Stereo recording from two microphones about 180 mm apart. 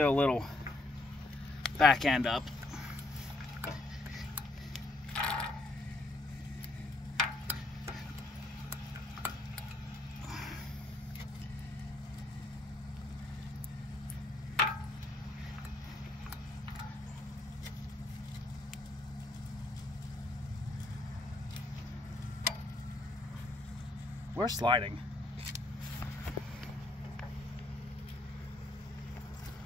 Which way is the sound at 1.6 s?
Centre (ahead or behind).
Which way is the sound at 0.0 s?
5° left (ahead or behind).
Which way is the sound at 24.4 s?
25° right (ahead or behind).